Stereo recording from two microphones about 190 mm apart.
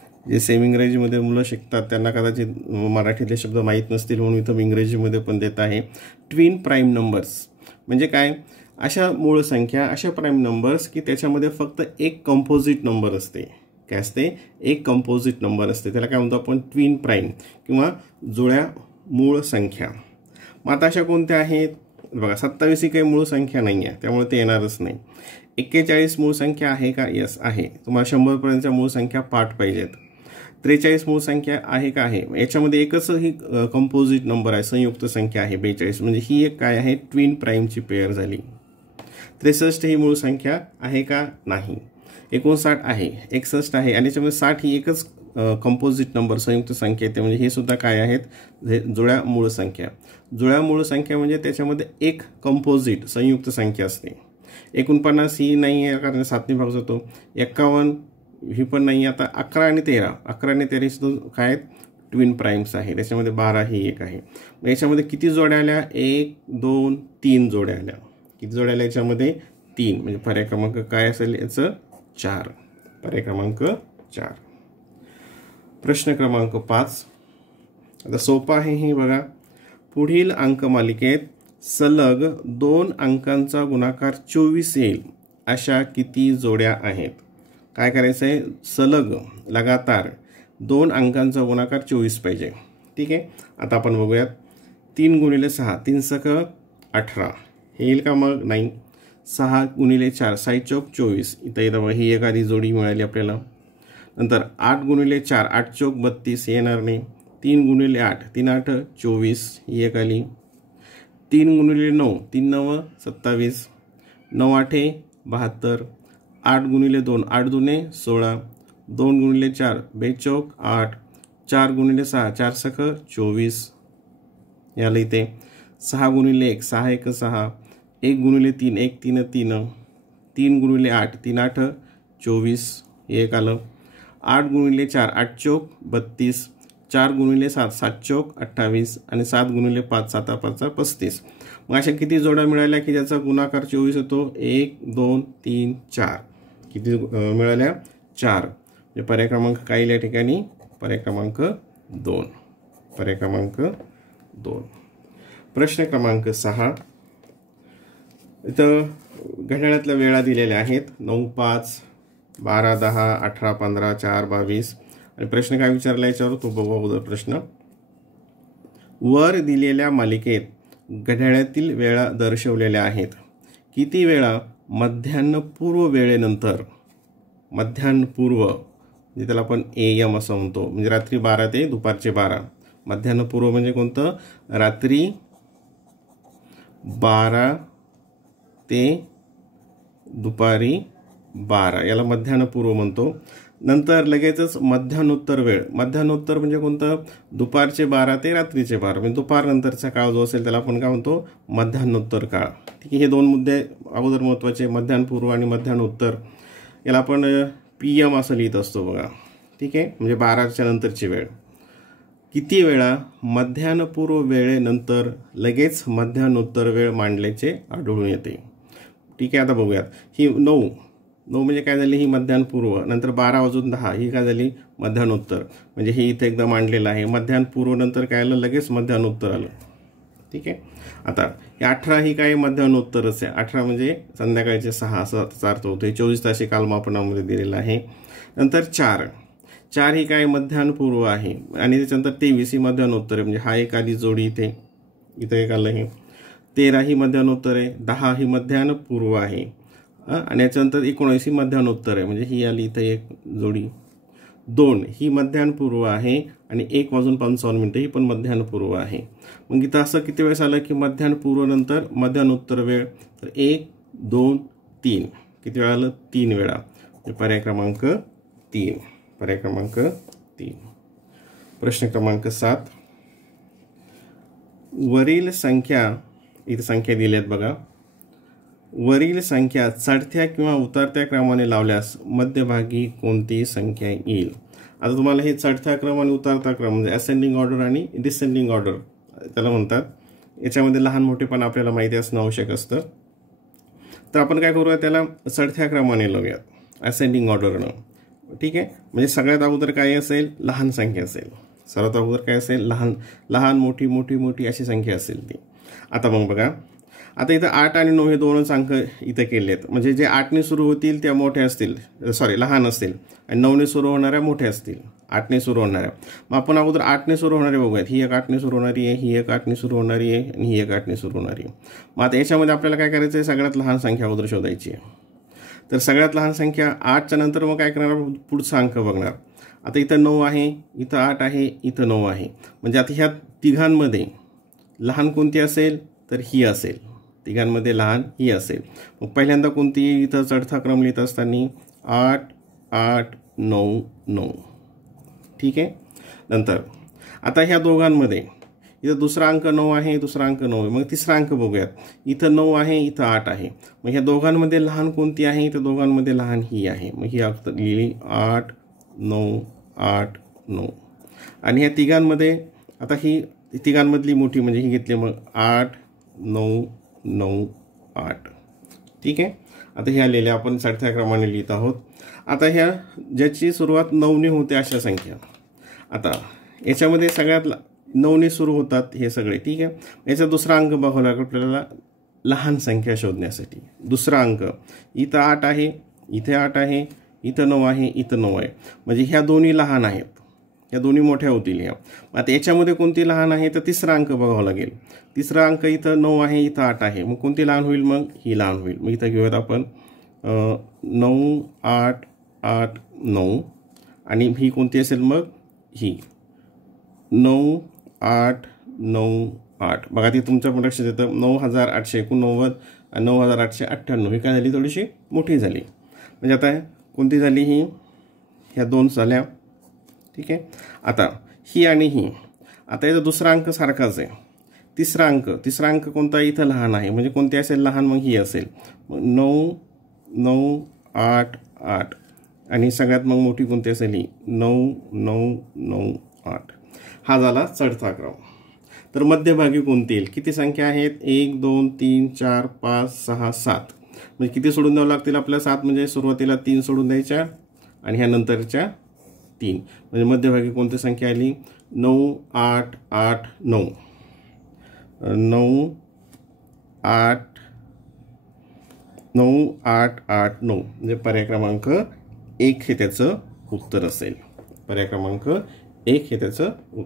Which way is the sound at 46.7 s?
50° right (ahead or behind).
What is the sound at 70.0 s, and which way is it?
Speech, 50° right (ahead or behind).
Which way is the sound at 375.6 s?
45° right (ahead or behind).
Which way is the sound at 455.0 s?
50° right (ahead or behind).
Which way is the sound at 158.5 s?
40° right (ahead or behind).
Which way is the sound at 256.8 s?
40° right (ahead or behind).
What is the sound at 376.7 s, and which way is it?
Speech, 45° right (ahead or behind).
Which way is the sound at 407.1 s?
50° right (ahead or behind).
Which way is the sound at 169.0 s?
50° right (ahead or behind).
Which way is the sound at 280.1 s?
45° right (ahead or behind).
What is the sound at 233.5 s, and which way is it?
Speech, 45° right (ahead or behind).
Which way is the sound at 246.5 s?
45° right (ahead or behind).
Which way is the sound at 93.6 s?
50° right (ahead or behind).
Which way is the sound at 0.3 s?
50° right (ahead or behind).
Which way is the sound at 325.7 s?
50° right (ahead or behind).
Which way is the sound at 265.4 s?
45° right (ahead or behind).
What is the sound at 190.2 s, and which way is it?
Speech, 50° right (ahead or behind).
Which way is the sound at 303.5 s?
45° right (ahead or behind).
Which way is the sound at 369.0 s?
40° right (ahead or behind).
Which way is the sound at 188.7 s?
45° right (ahead or behind).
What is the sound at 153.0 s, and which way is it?
Speech, 45° right (ahead or behind).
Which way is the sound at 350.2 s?
45° right (ahead or behind).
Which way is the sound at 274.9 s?
40° right (ahead or behind).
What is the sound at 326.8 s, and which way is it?
Speech, 50° right (ahead or behind).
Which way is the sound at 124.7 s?
50° right (ahead or behind).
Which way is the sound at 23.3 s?
45° right (ahead or behind).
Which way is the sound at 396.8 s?
50° right (ahead or behind).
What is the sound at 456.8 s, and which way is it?
Speech, 45° right (ahead or behind).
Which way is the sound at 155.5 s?
40° right (ahead or behind).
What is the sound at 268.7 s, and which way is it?
Speech, 40° right (ahead or behind).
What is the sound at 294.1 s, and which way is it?
Speech, 45° right (ahead or behind).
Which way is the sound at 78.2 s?
40° right (ahead or behind).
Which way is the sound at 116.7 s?
50° right (ahead or behind).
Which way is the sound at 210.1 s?
50° right (ahead or behind).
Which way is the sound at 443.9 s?
45° right (ahead or behind).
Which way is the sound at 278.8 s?
45° right (ahead or behind).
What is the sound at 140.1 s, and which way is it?
Speech, 50° right (ahead or behind).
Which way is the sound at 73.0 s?
40° right (ahead or behind).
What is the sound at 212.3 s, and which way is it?
Speech, 45° right (ahead or behind).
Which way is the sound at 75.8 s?
40° right (ahead or behind).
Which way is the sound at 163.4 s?
40° right (ahead or behind).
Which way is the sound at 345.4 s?
45° right (ahead or behind).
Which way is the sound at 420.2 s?
50° right (ahead or behind).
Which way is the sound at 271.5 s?
35° right (ahead or behind).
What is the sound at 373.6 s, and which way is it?
Speech, 50° right (ahead or behind).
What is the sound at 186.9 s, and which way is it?
Speech, 50° right (ahead or behind).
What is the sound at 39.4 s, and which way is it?
Speech, 45° right (ahead or behind).